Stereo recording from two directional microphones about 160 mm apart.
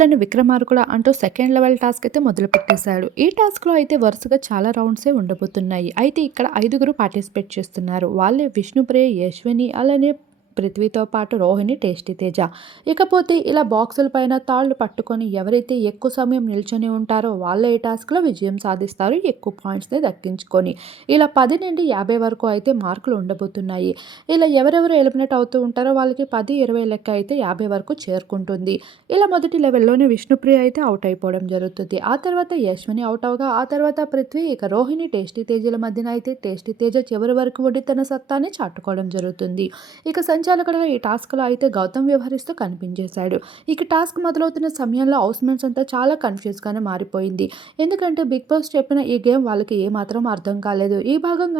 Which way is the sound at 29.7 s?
60° right (ahead or behind).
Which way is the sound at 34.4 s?
25° right (ahead or behind).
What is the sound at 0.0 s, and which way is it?
Speech, 50° right (ahead or behind).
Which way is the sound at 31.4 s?
30° right (ahead or behind).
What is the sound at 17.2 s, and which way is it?
Speech, 35° right (ahead or behind).